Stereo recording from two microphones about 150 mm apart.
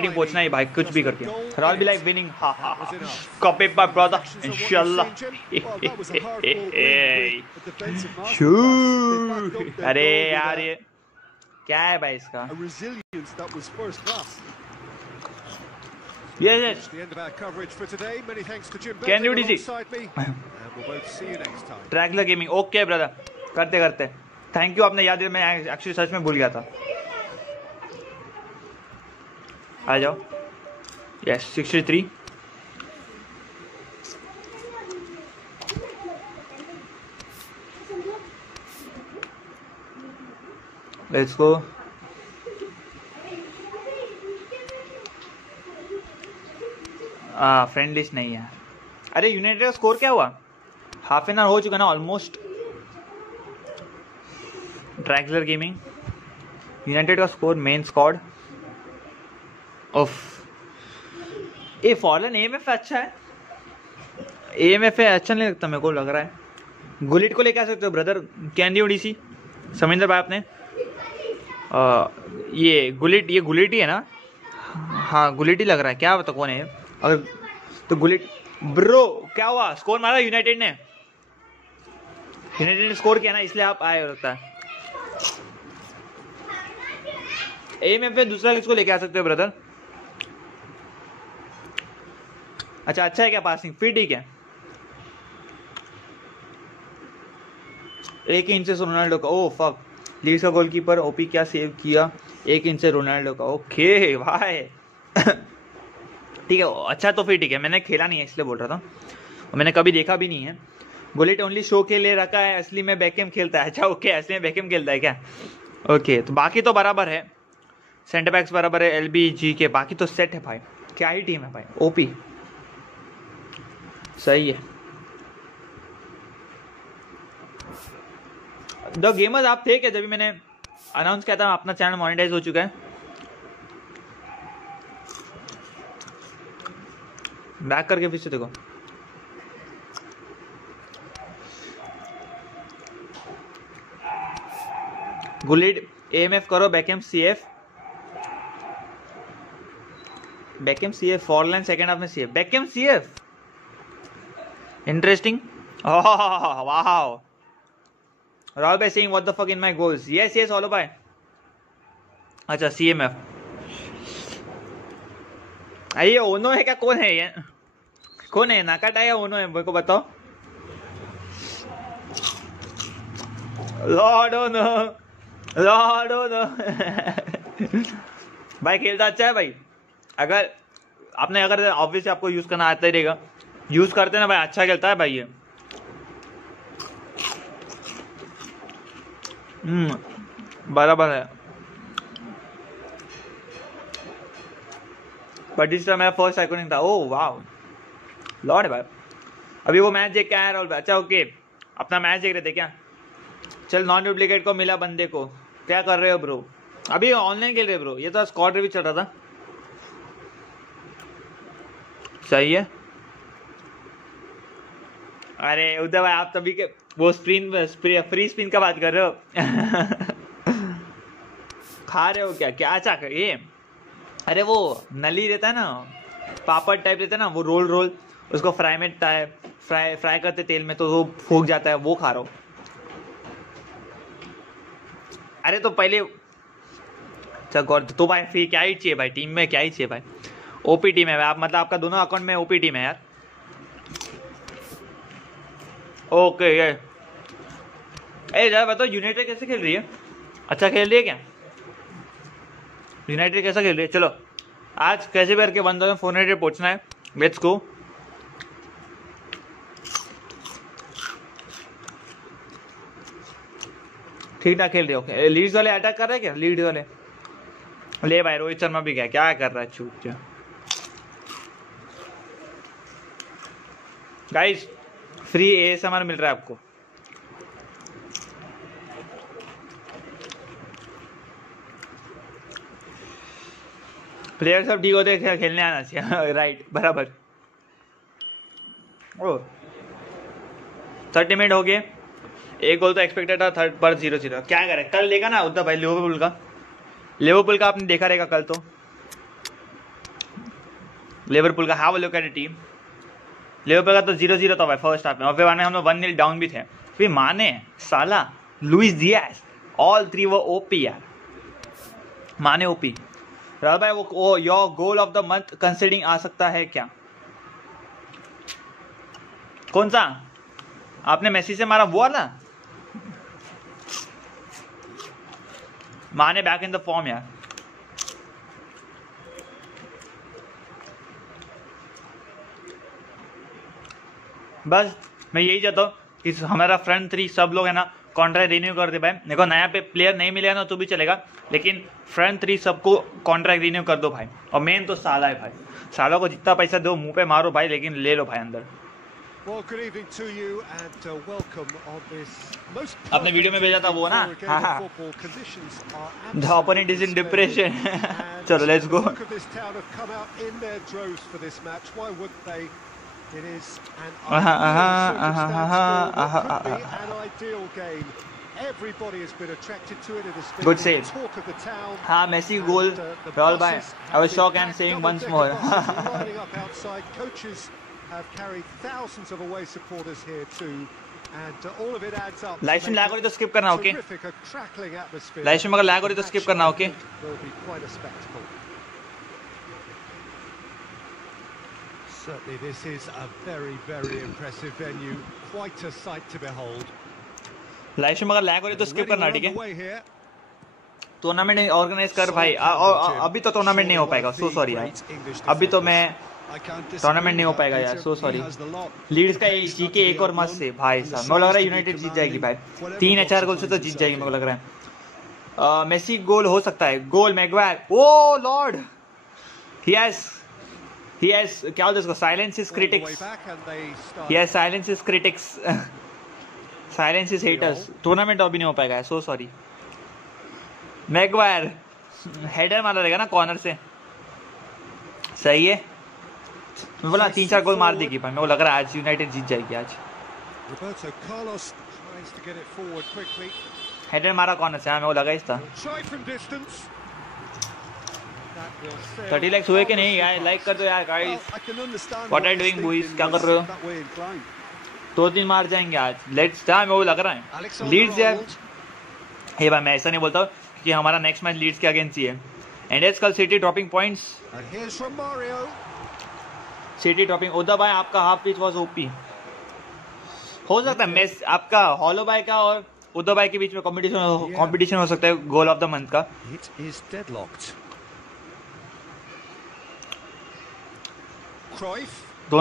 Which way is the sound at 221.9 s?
25° left (ahead or behind).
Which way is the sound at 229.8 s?
20° left (ahead or behind).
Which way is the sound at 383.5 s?
10° left (ahead or behind).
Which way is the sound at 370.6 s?
25° left (ahead or behind).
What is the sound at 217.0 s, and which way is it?
A man's voice, 40° left (ahead or behind).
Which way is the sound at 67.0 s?
30° left (ahead or behind).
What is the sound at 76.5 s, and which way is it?
A man's voice, 20° left (ahead or behind).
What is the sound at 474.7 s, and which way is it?
A man's voice, 15° left (ahead or behind).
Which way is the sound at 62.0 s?
25° left (ahead or behind).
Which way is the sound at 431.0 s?
10° left (ahead or behind).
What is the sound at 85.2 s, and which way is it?
Speech, 25° left (ahead or behind).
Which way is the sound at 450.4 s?
25° left (ahead or behind).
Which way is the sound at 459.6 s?
15° left (ahead or behind).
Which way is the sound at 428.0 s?
40° left (ahead or behind).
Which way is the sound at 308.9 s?
10° left (ahead or behind).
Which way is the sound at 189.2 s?
5° left (ahead or behind).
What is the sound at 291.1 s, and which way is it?
A man's voice, 10° left (ahead or behind).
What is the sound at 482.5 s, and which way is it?
Speech, 10° left (ahead or behind).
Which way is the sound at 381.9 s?
Centre (ahead or behind).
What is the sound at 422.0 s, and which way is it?
A man's voice, 15° left (ahead or behind).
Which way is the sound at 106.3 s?
20° left (ahead or behind).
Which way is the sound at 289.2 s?
10° right (ahead or behind).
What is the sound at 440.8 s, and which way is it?
A man's voice, centre (ahead or behind).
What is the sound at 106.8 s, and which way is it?
A man's voice, centre (ahead or behind).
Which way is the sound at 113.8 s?
5° left (ahead or behind).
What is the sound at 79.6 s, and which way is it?
A man's voice, 5° right (ahead or behind).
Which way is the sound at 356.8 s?
5° left (ahead or behind).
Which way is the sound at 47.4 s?
15° left (ahead or behind).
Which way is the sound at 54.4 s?
15° left (ahead or behind).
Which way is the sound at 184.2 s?
Centre (ahead or behind).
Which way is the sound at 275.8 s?
15° left (ahead or behind).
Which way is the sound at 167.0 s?
10° left (ahead or behind).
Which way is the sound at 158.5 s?
20° left (ahead or behind).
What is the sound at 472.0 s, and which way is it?
A man's voice, 30° left (ahead or behind).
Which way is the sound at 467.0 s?
30° left (ahead or behind).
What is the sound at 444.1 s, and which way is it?
A man's voice, 25° left (ahead or behind).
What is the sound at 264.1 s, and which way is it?
A man's voice, 20° left (ahead or behind).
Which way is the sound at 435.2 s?
15° left (ahead or behind).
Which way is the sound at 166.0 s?
15° left (ahead or behind).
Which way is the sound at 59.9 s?
5° right (ahead or behind).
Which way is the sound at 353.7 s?
30° left (ahead or behind).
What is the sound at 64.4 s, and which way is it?
A man's voice, 5° left (ahead or behind).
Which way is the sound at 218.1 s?
15° left (ahead or behind).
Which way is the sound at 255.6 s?
30° left (ahead or behind).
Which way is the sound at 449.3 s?
55° left (ahead or behind).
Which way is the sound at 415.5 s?
25° left (ahead or behind).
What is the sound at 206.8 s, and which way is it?
A man's voice, 20° left (ahead or behind).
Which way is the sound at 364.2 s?
5° left (ahead or behind).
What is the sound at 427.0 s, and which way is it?
A man's voice, 15° left (ahead or behind).